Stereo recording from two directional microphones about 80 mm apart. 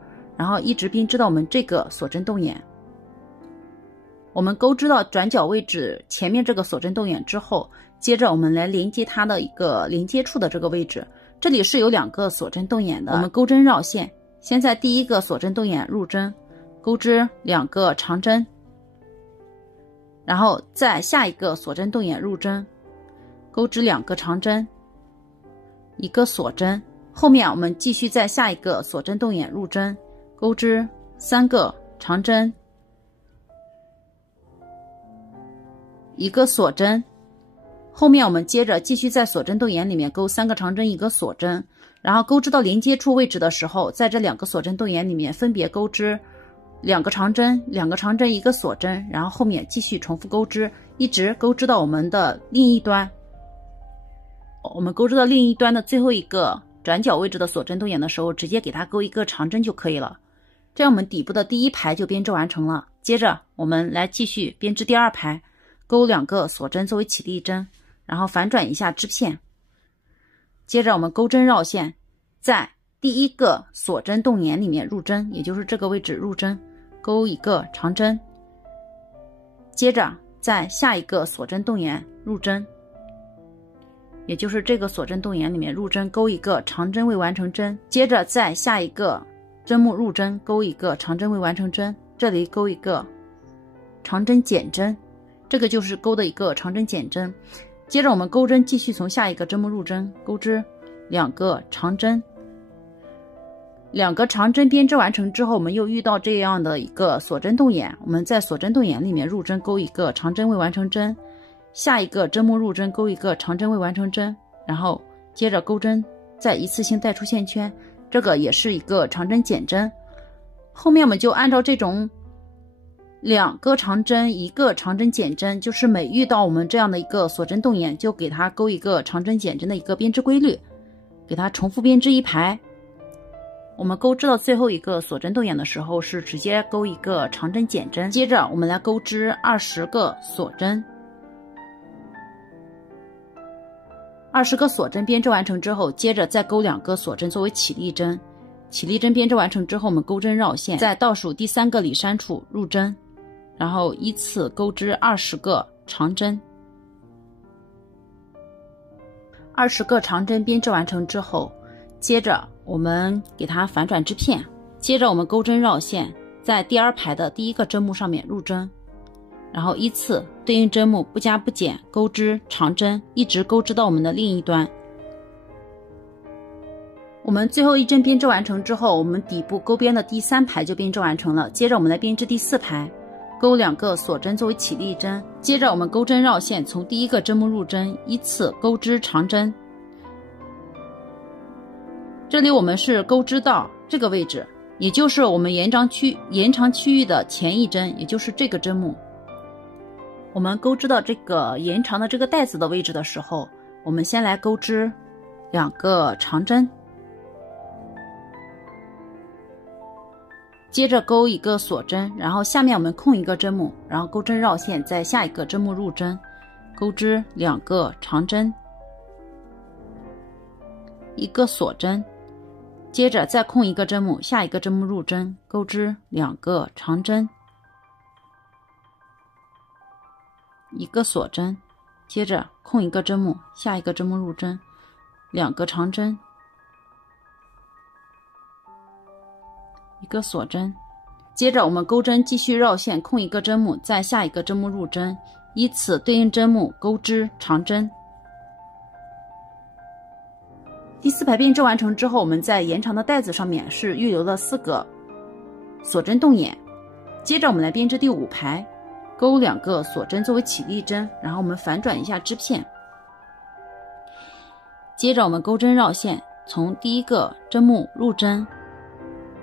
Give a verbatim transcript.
然后一直并知道我们这个锁针洞眼。我们钩织到转角位置前面这个锁针洞眼之后，接着我们来连接它的一个连接处的这个位置，这里是有两个锁针洞眼的，我们钩针绕线，先在第一个锁针洞眼入针，钩织两个长针，然后在下一个锁针洞眼入针，钩织两个长针，一个锁针，后面我们继续在下一个锁针洞眼入针，钩织三个长针，一个锁针，后面我们接着继续在锁针洞眼里面钩三个长针，一个锁针，然后钩织到连接处位置的时候，在这两个锁针洞眼里面分别钩织两个长针，两个长针，一个锁针，然后后面继续重复钩织，一直钩织到我们的另一端。我们钩织到另一端的最后一个转角位置的锁针洞眼的时候，直接给它钩一个长针就可以了。这样我们底部的第一排就编织完成了。接着我们来继续编织第二排，钩两个锁针作为起立针，然后反转一下织片。接着我们钩针绕线，在第一个锁针洞眼里面入针，也就是这个位置入针，钩一个长针，接着在下一个锁针洞眼入针，也就是这个锁针洞眼里面入针，钩一个长针未完成针，接着在下一个针目入针，钩一个长针未完成针，这里钩一个长针减针，这个就是钩的一个长针减针。接着我们钩针继续从下一个针目入针，钩织两个长针，两个长针编织完成之后，我们又遇到这样的一个锁针洞眼，我们在锁针洞眼里面入针，钩一个长针未完成针，下一个针目入针，钩一个长针未完成针，然后接着钩针再一次性带出线圈，这个也是一个长针减针。后面我们就按照这种两个长针一个长针减针，就是每遇到我们这样的一个锁针洞眼，就给它钩一个长针减针的一个编织规律，给它重复编织一排。我们钩织到最后一个锁针洞眼的时候，是直接钩一个长针减针。接着我们来钩织二十个锁针，二十个锁针编织完成之后，接着再钩两个锁针作为起立针。起立针编织完成之后，我们钩针绕线，在倒数第三个里山处入针，然后依次钩织二十个长针。二十个长针编织完成之后，接着我们给它反转织片，接着我们钩针绕线，在第二排的第一个针目上面入针，然后依次对应针目不加不减钩织长针，一直钩织到我们的另一端。我们最后一针编织完成之后，我们底部钩边的第三排就编织完成了。接着我们来编织第四排，钩两个锁针作为起立针，接着我们钩针绕线，从第一个针目入针，依次钩织长针。这里我们是钩织到这个位置，也就是我们延长区延长区域的前一针，也就是这个针目。我们钩织到这个延长的这个带子的位置的时候，我们先来钩织两个长针，接着钩一个锁针，然后下面我们空一个针目，然后钩针绕线，在下一个针目入针，钩织两个长针，一个锁针，接着再空一个针目，下一个针目入针，钩织两个长针，一个锁针，接着空一个针目，下一个针目入针，两个长针，一个锁针，接着我们钩针继续绕线，空一个针目，在下一个针目入针，依此对应针目钩织长针。第四排编织完成之后，我们在延长的带子上面是预留了四个锁针洞眼。接着我们来编织第五排，钩两个锁针作为起立针，然后我们反转一下织片。接着我们钩针绕线，从第一个针目入针，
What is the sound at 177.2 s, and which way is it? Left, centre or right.
Speech, left.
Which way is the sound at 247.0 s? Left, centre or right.
Left.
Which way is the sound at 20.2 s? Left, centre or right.
Left.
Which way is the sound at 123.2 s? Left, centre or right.
Left.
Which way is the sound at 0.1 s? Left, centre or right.
Left.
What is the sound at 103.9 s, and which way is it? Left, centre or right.
Speech, left.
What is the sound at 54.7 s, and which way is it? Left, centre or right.
A woman's voice, left.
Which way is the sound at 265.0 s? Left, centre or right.
Left.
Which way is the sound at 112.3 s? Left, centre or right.
Left.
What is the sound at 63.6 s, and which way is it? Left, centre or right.
A woman's voice, centre.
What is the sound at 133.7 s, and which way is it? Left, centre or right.
Speech, left.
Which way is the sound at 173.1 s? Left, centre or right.
Left.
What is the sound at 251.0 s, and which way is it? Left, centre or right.
A woman's voice, left.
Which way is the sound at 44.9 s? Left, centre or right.
Left.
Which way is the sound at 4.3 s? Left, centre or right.
Left.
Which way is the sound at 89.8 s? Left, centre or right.
Left.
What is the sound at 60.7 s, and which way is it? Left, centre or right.
Speech, left.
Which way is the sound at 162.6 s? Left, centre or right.
Left.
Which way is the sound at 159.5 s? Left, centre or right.
Left.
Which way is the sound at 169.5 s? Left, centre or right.
Left.